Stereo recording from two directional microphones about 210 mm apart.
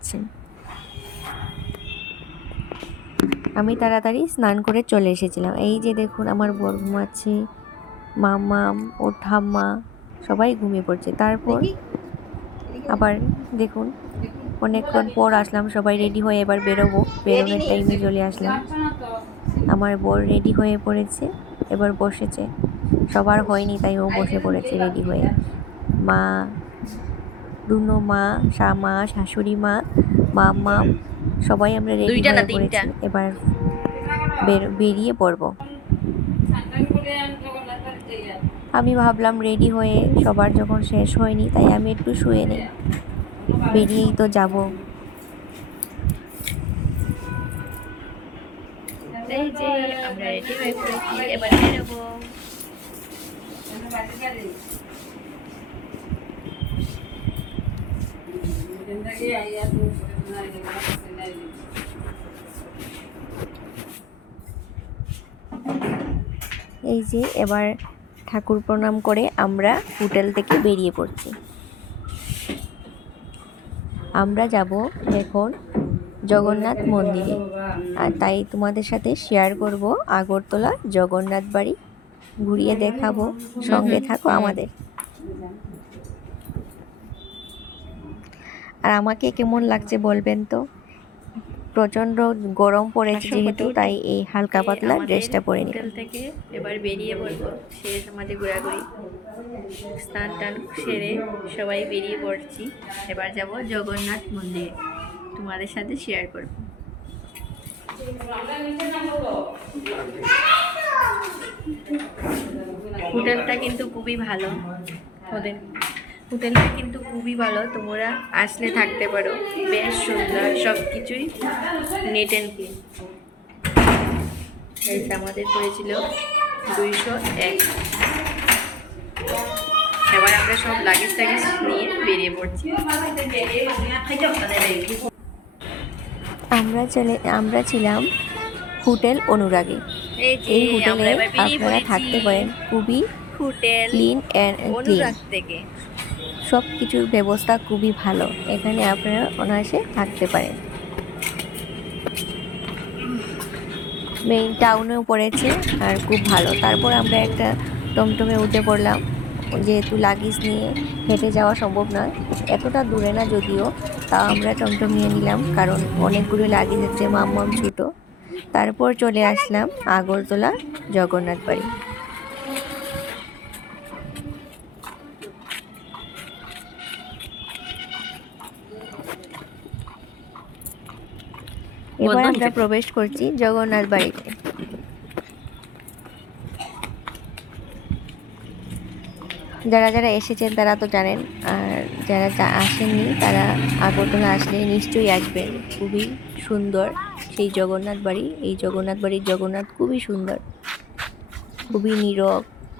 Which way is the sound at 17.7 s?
25° left (ahead or behind).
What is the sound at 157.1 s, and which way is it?
Speech, 15° left (ahead or behind).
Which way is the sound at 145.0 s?
Centre (ahead or behind).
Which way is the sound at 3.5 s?
25° left (ahead or behind).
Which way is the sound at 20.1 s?
25° left (ahead or behind).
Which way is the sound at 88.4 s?
15° left (ahead or behind).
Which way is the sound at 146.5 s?
15° left (ahead or behind).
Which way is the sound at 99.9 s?
Centre (ahead or behind).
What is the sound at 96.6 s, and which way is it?
Speech, centre (ahead or behind).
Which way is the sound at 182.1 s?
15° left (ahead or behind).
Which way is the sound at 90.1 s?
10° left (ahead or behind).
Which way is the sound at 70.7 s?
30° left (ahead or behind).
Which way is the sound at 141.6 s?
20° left (ahead or behind).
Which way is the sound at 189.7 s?
10° left (ahead or behind).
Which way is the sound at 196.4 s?
5° right (ahead or behind).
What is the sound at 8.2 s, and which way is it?
Speech, 30° left (ahead or behind).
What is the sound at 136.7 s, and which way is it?
Speech, 15° left (ahead or behind).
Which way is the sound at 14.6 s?
25° left (ahead or behind).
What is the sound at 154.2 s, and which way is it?
Speech, 10° left (ahead or behind).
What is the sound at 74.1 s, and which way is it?
A woman's voice, 20° left (ahead or behind).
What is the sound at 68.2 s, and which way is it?
Speech, 15° left (ahead or behind).